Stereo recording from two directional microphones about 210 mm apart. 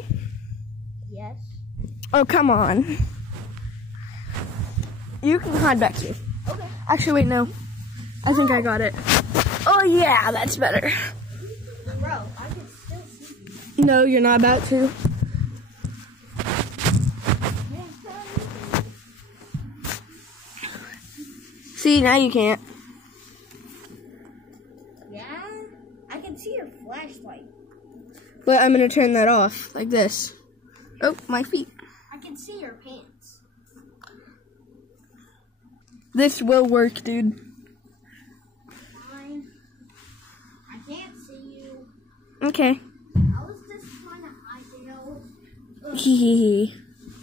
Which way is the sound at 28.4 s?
35° left (ahead or behind).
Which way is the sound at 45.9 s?
25° left (ahead or behind).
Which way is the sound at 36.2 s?
10° left (ahead or behind).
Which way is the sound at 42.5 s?
30° left (ahead or behind).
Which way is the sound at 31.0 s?
15° left (ahead or behind).